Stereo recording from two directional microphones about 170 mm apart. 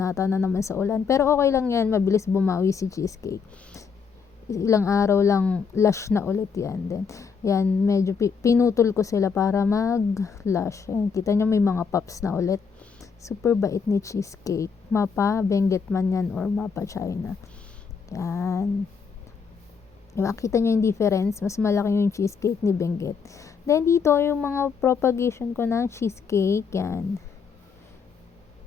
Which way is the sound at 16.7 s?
20° left (ahead or behind).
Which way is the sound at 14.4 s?
20° left (ahead or behind).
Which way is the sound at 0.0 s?
15° left (ahead or behind).